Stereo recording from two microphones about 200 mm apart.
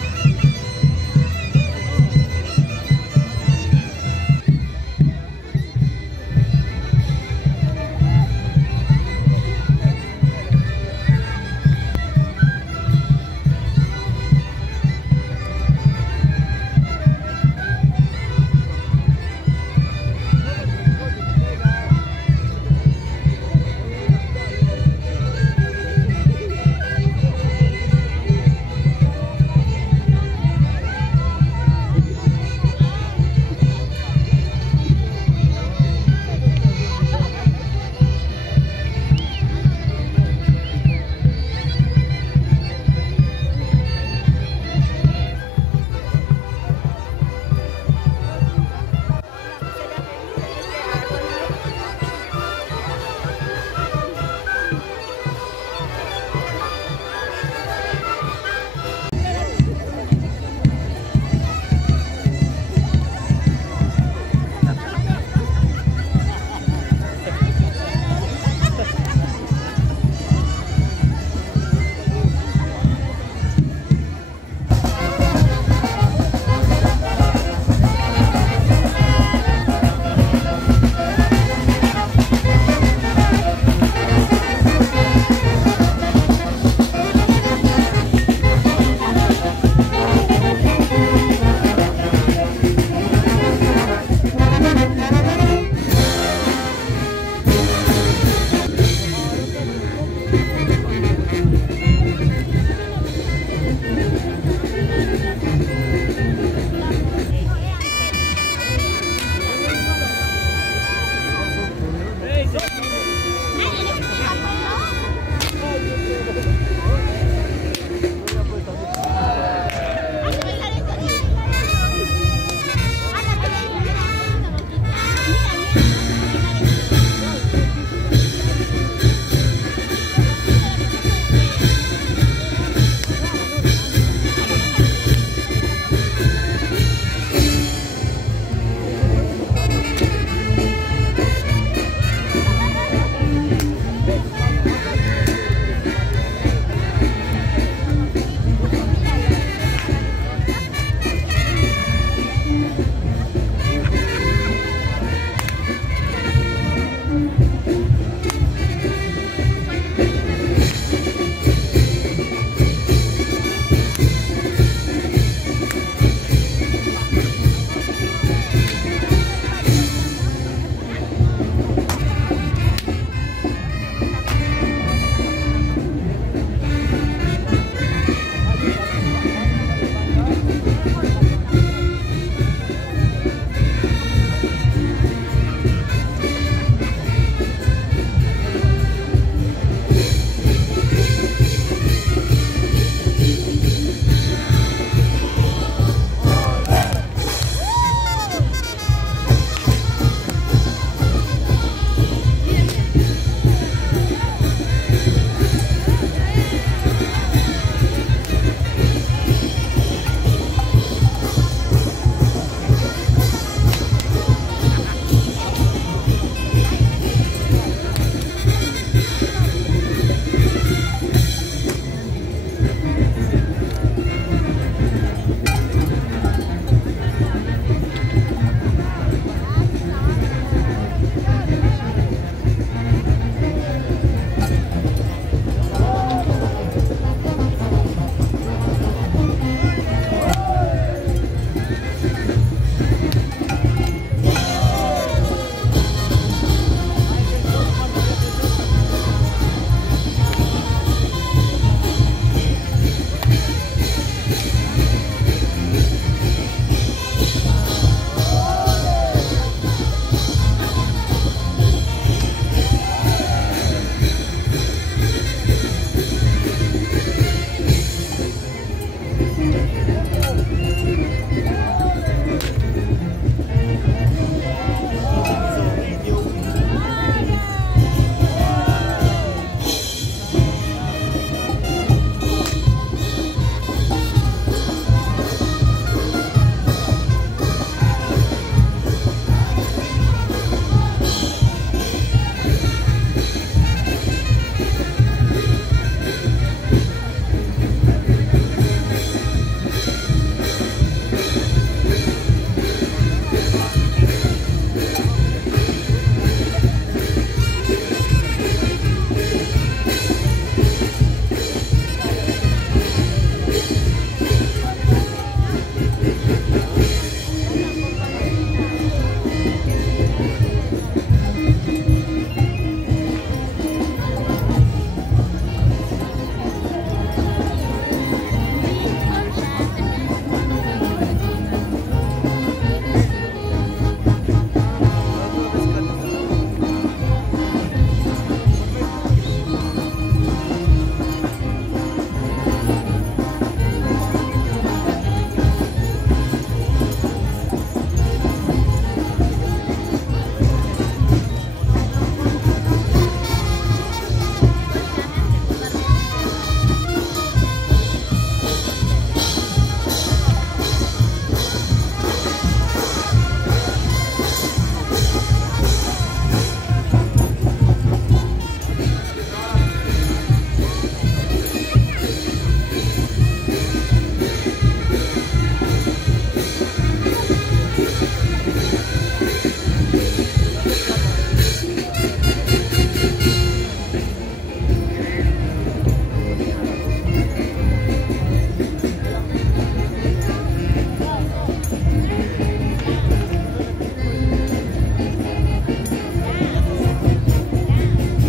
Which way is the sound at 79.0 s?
10° right (ahead or behind).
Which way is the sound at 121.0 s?
50° left (ahead or behind).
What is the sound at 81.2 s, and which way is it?
Music, centre (ahead or behind).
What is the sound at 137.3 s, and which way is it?
Music, 50° left (ahead or behind).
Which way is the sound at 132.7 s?
60° left (ahead or behind).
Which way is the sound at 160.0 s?
55° left (ahead or behind).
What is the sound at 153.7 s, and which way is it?
Music, 55° left (ahead or behind).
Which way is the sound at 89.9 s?
35° left (ahead or behind).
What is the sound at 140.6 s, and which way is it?
Music, 50° left (ahead or behind).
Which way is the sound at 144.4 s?
55° left (ahead or behind).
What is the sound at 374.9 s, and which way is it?
Music, 55° left (ahead or behind).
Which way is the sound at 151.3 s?
50° left (ahead or behind).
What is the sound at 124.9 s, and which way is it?
Music, 60° left (ahead or behind).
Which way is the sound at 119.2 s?
55° left (ahead or behind).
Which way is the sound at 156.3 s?
55° left (ahead or behind).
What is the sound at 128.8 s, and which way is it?
Music, 60° left (ahead or behind).